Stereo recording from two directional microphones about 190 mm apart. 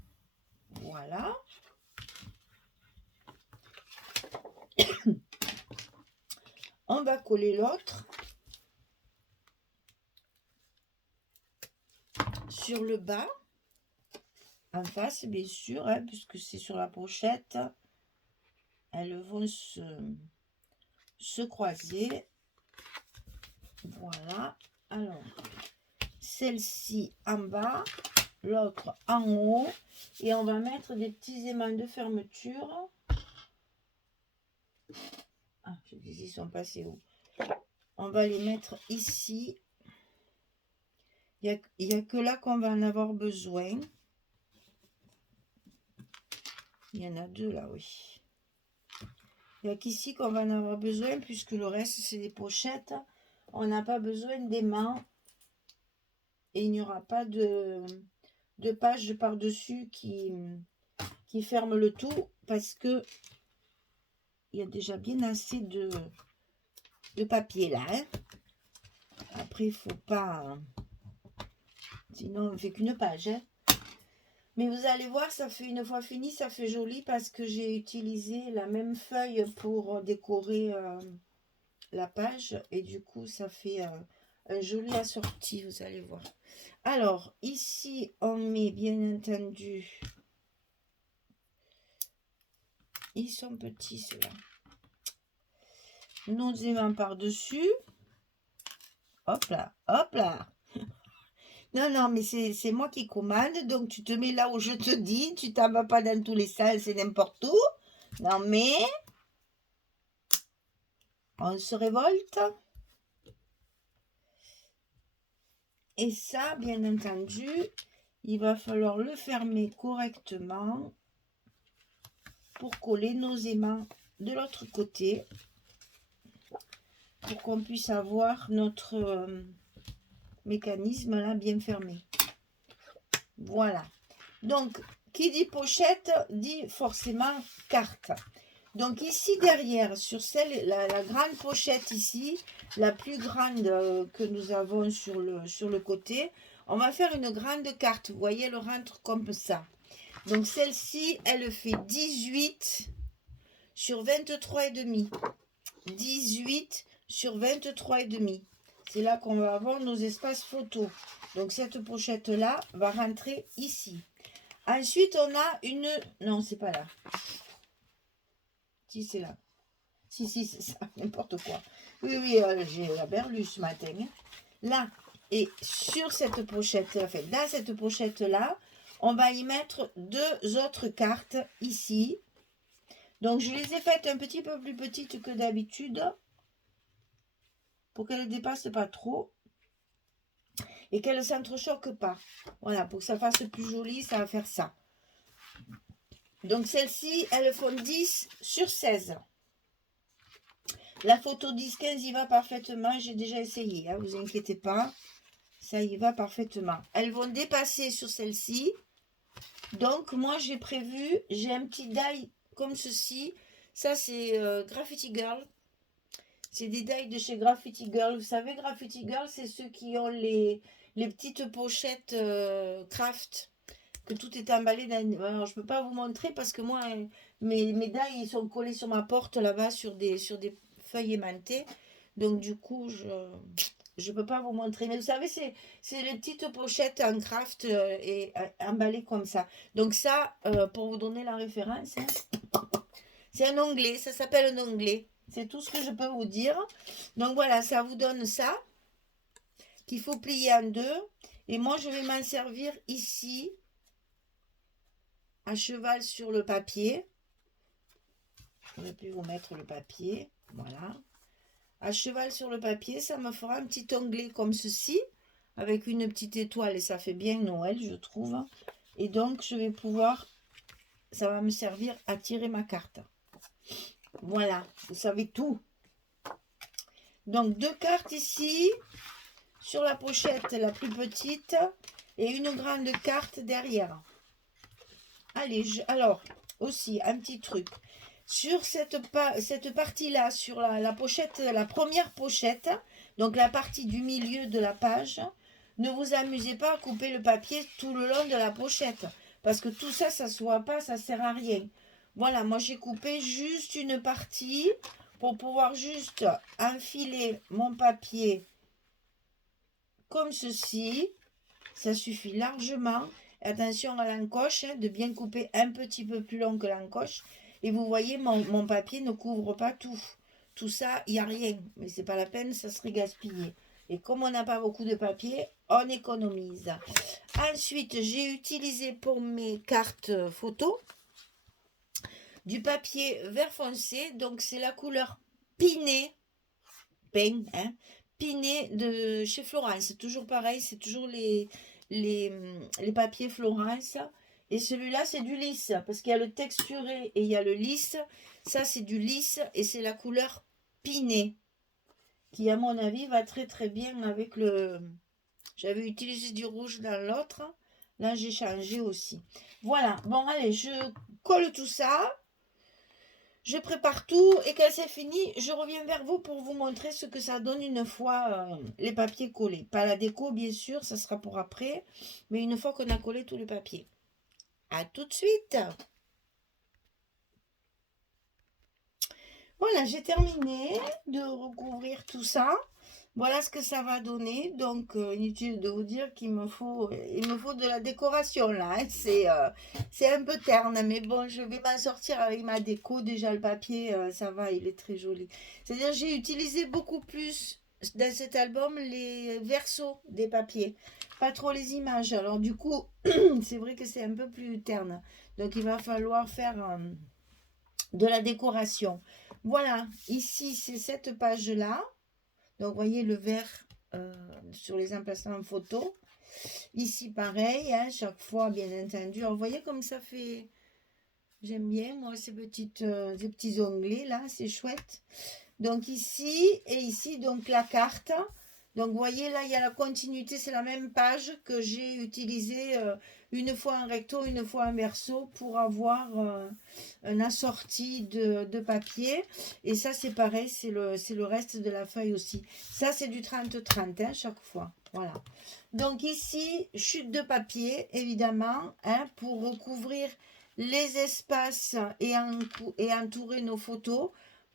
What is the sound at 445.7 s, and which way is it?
Speech, 45° right (ahead or behind).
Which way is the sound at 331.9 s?
45° right (ahead or behind).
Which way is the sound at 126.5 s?
5° left (ahead or behind).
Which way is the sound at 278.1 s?
40° right (ahead or behind).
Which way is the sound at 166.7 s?
10° right (ahead or behind).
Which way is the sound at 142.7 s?
40° right (ahead or behind).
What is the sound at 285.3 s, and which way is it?
Speech, 45° right (ahead or behind).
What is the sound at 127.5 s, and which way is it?
Speech, 40° right (ahead or behind).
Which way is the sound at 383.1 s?
45° right (ahead or behind).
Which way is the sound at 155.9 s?
45° right (ahead or behind).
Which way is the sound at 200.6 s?
40° right (ahead or behind).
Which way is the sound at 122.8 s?
35° right (ahead or behind).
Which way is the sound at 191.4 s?
40° right (ahead or behind).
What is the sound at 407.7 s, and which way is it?
Speech, 45° right (ahead or behind).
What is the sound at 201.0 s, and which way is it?
Speech, 40° right (ahead or behind).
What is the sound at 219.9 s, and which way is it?
Speech, 45° right (ahead or behind).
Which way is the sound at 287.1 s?
40° right (ahead or behind).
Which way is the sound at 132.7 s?
Centre (ahead or behind).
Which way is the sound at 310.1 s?
40° right (ahead or behind).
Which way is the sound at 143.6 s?
40° right (ahead or behind).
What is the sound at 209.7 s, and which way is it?
Speech, 40° right (ahead or behind).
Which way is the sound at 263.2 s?
45° right (ahead or behind).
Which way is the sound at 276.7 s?
40° right (ahead or behind).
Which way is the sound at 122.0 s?
5° right (ahead or behind).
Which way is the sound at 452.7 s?
45° right (ahead or behind).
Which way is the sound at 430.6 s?
45° right (ahead or behind).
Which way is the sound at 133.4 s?
40° right (ahead or behind).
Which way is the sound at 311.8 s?
40° right (ahead or behind).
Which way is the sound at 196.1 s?
40° right (ahead or behind).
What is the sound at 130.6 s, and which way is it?
Speech, 35° right (ahead or behind).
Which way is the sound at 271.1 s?
40° right (ahead or behind).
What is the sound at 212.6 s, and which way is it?
Speech, 45° right (ahead or behind).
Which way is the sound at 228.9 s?
45° right (ahead or behind).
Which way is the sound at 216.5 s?
45° right (ahead or behind).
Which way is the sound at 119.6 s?
35° right (ahead or behind).